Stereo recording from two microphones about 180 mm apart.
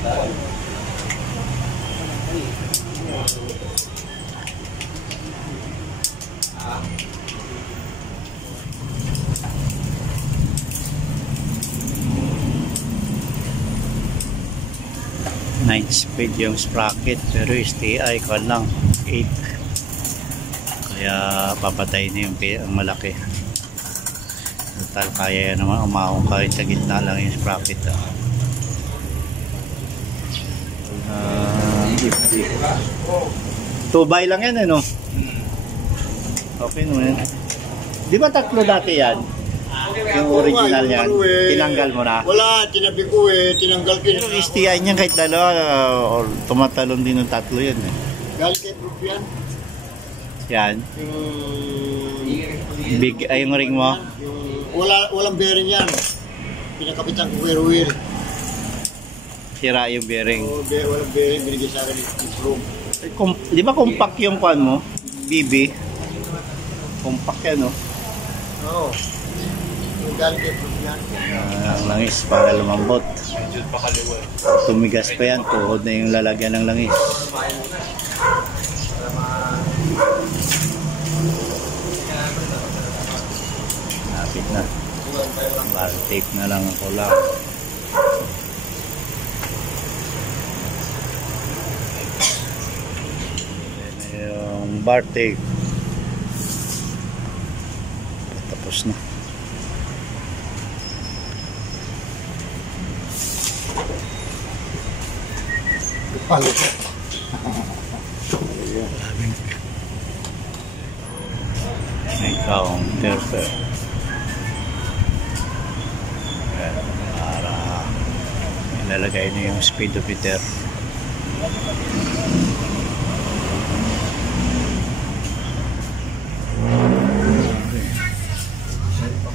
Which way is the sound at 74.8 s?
15° right (ahead or behind).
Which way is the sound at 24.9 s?
10° right (ahead or behind).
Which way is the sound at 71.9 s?
15° right (ahead or behind).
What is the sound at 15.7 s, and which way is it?
Speech, centre (ahead or behind).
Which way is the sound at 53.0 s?
5° right (ahead or behind).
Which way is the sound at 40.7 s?
10° right (ahead or behind).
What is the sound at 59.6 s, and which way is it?
Speech, 5° right (ahead or behind).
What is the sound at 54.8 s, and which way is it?
Speech, 50° left (ahead or behind).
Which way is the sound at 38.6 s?
10° right (ahead or behind).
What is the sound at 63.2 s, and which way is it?
Speech, 5° right (ahead or behind).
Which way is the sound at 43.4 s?
50° left (ahead or behind).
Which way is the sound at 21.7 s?
Centre (ahead or behind).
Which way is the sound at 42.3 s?
45° left (ahead or behind).